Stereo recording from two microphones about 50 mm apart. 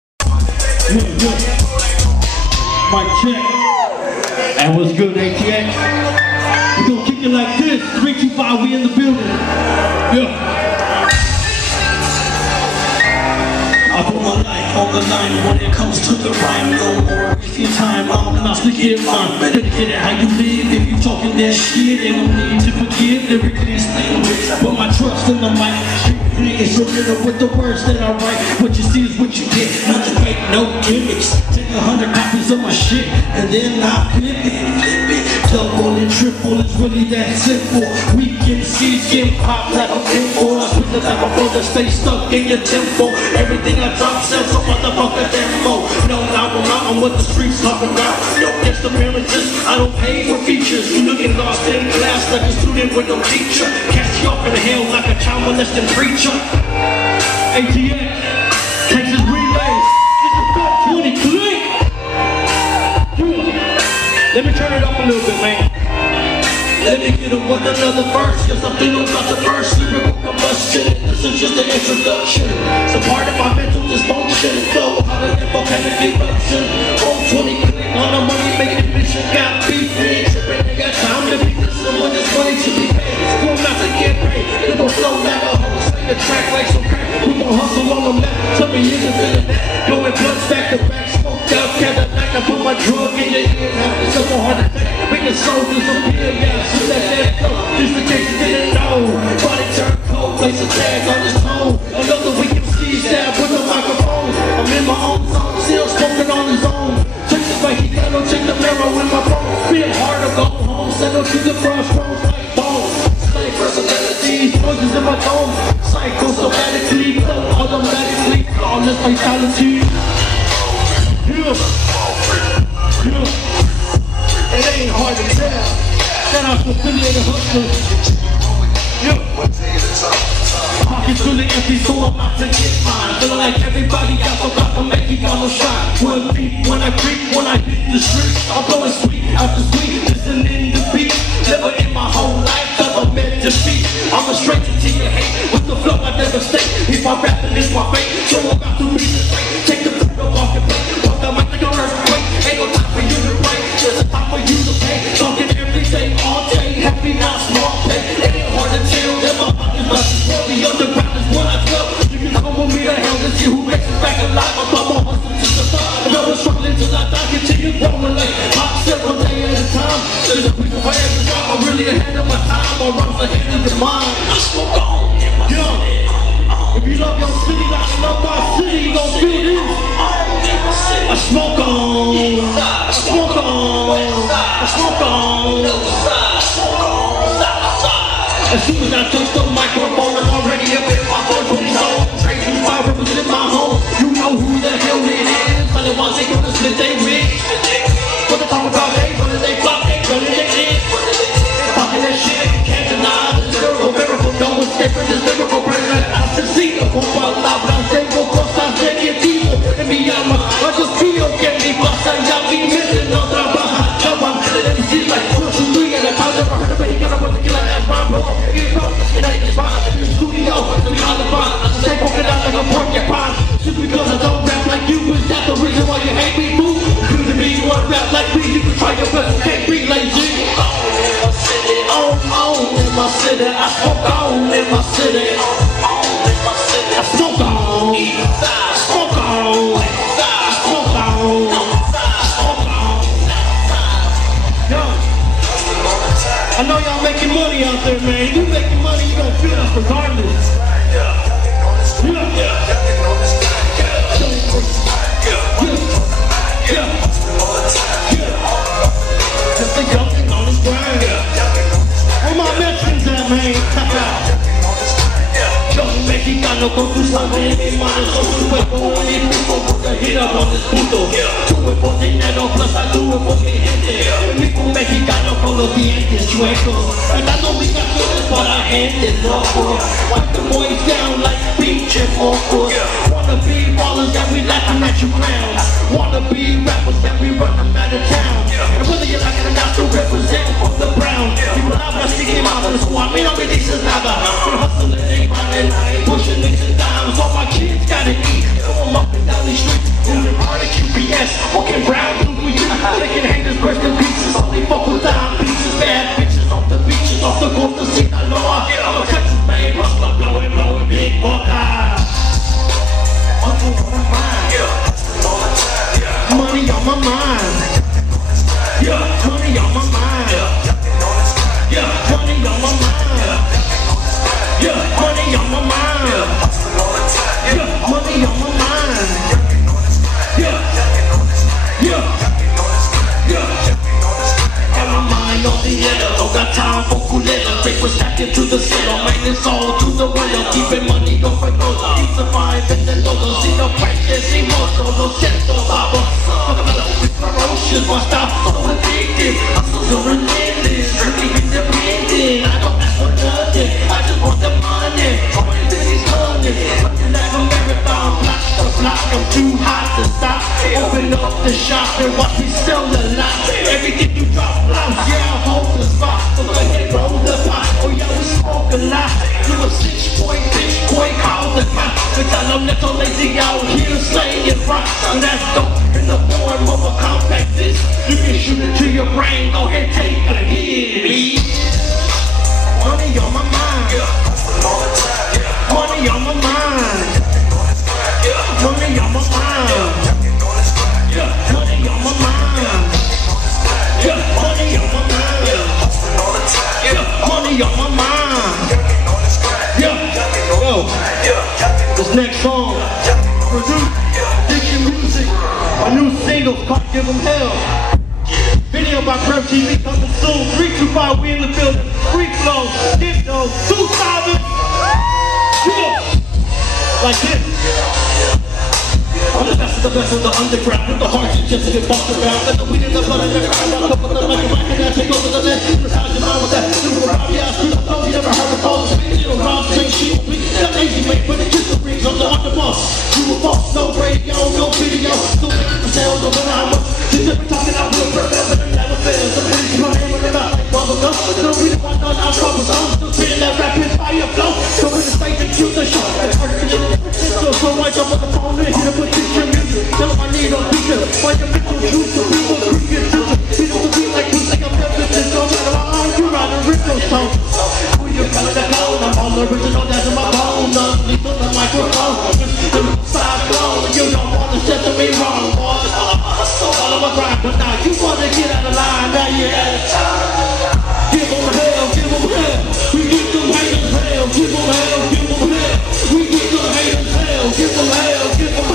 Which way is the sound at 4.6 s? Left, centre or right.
Left.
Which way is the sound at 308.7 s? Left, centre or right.
Left.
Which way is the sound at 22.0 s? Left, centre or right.
Centre.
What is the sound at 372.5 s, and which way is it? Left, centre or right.
Music, centre.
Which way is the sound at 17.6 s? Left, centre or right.
Left.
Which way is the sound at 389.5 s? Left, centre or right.
Centre.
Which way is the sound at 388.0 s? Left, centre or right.
Left.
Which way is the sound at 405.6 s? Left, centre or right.
Left.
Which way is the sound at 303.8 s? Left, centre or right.
Left.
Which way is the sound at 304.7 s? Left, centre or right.
Centre.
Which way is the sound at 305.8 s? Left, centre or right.
Centre.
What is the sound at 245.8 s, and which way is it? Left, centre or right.
Music, left.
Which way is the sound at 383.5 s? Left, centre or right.
Centre.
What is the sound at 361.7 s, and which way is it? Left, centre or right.
Music, centre.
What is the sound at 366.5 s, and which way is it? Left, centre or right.
Music, left.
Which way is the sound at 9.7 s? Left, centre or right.
Left.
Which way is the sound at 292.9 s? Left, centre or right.
Left.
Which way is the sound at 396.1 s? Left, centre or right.
Left.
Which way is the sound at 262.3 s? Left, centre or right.
Centre.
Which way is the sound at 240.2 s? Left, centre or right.
Centre.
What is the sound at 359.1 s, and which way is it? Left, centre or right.
Music, centre.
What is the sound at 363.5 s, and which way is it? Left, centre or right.
Music, centre.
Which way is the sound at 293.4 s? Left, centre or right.
Centre.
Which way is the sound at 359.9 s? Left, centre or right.
Left.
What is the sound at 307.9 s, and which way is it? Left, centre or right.
Music, left.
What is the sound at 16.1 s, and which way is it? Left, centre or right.
Speech, left.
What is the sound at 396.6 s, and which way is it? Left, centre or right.
Music, centre.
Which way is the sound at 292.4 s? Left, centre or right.
Left.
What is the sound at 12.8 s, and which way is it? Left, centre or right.
Music, centre.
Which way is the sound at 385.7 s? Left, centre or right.
Left.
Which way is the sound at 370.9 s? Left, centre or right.
Left.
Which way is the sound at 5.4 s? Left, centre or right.
Left.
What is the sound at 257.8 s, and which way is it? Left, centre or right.
Music, left.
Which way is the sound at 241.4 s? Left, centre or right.
Left.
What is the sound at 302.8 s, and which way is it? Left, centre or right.
Music, centre.